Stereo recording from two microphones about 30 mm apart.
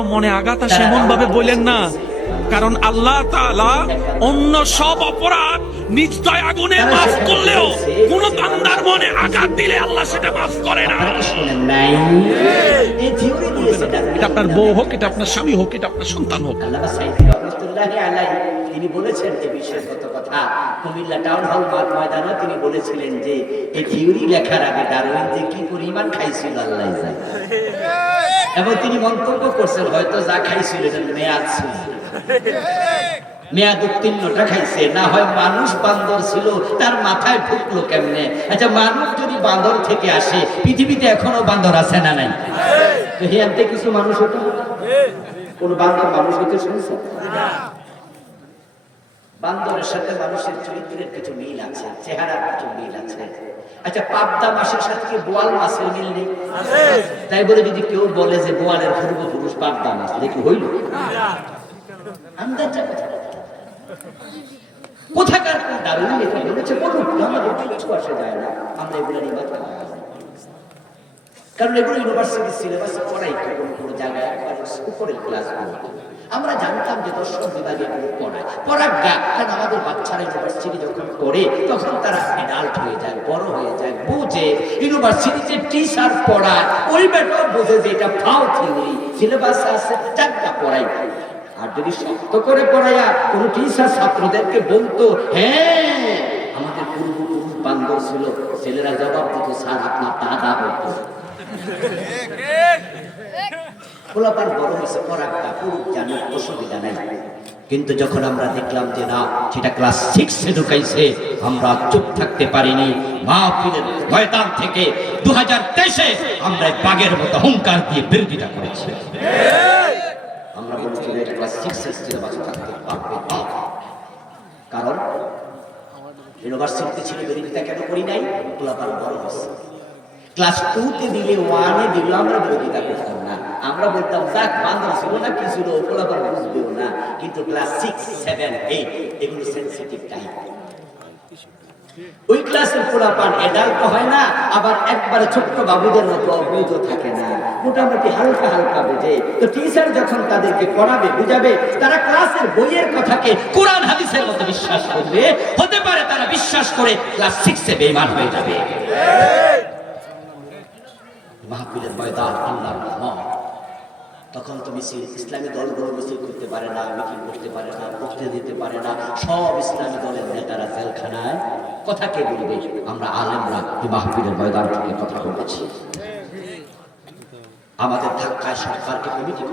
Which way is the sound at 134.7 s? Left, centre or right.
Left.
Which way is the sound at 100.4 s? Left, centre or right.
Centre.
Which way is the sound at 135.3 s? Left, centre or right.
Left.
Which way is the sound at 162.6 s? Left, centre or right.
Centre.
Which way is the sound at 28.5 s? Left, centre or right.
Left.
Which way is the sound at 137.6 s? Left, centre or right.
Left.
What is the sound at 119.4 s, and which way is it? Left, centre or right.
Speech, centre.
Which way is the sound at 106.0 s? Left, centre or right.
Centre.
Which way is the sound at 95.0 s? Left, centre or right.
Left.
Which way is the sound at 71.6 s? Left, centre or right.
Left.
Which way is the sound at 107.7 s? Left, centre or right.
Left.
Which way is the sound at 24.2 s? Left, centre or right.
Left.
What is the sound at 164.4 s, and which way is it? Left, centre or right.
A man's voice, left.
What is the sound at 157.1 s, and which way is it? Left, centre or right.
A man's voice, left.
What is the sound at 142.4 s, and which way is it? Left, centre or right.
A man's voice, left.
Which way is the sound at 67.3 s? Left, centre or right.
Centre.